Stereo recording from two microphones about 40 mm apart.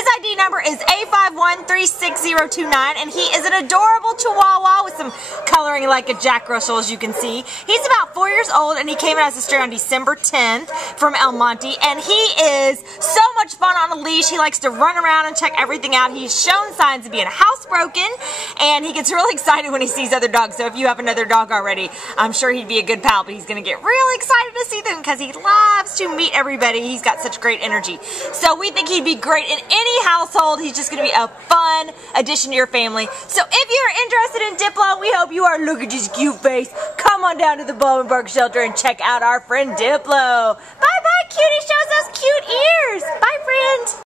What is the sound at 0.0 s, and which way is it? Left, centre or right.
A woman's voice, centre.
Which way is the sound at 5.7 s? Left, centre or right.
Right.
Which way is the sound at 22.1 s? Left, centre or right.
Centre.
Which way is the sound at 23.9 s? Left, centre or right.
Right.